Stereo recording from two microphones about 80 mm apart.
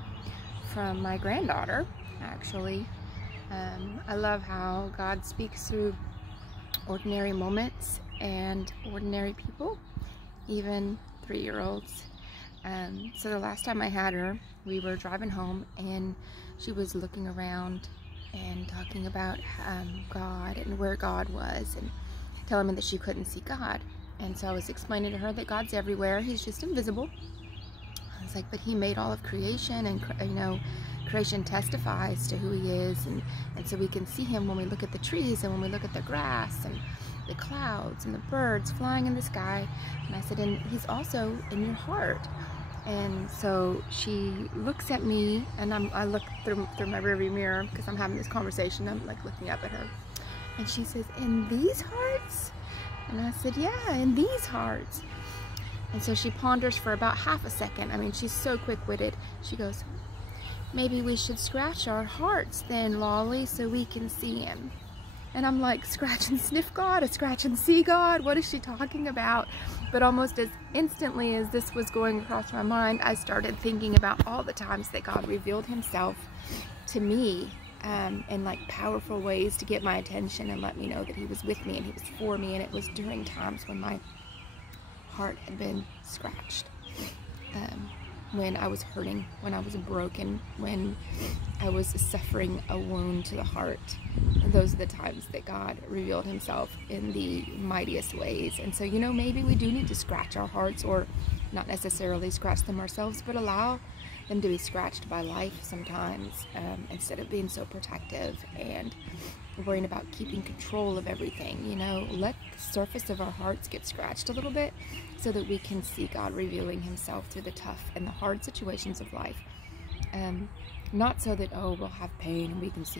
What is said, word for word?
from my granddaughter, actually. Um, I love how God speaks through ordinary moments and ordinary people, even three-year-olds. Um, so the last time I had her, we were driving home and she was looking around and talking about um, God and where God was and telling me that she couldn't see God. And so I was explaining to her that God's everywhere, He's just invisible. I was like, but He made all of creation, and you know, creation testifies to who He is, and, and so we can see Him when we look at the trees and when we look at the grass and the clouds and the birds flying in the sky. And I said, and He's also in your heart. And so she looks at me, and I'm, I look through, through my rearview mirror because I'm having this conversation. I'm like looking up at her, and she says, in these hearts? And I said, yeah, in these hearts. And so she ponders for about half a second. I mean, she's so quick-witted. She goes, maybe we should scratch our hearts then, Lolly, so we can see Him. And I'm like, scratch and sniff God, a scratch and see God? What is she talking about? But almost as instantly as this was going across my mind, I started thinking about all the times that God revealed Himself to me um, in like powerful ways to get my attention and let me know that He was with me and He was for me. And it was during times when my heart had been scratched, um, when I was hurting, when I was broken, when I was suffering a wound to the heart. And those are the times that God revealed Himself in the mightiest ways. And so, you know, maybe we do need to scratch our hearts, or not necessarily scratch them ourselves, but allow them to be scratched by life sometimes, um, instead of being so protective and worrying about keeping control of everything. You know, let the surface of our hearts get scratched a little bit so that we can see God revealing Himself through the tough and the hard situations of life. Um, not so that, oh, we'll have pain and we can see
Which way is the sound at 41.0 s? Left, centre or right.
Left.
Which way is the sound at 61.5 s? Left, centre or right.
Left.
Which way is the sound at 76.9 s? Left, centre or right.
Left.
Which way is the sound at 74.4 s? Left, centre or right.
Left.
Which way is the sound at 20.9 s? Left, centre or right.
Left.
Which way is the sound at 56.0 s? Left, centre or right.
Left.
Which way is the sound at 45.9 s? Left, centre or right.
Left.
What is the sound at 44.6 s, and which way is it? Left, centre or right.
Speech, left.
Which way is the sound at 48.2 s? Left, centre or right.
Left.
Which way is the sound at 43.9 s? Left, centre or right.
Centre.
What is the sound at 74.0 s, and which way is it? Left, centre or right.
Speech, left.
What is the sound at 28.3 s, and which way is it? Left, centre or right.
Speech, left.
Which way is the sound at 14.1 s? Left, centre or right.
Left.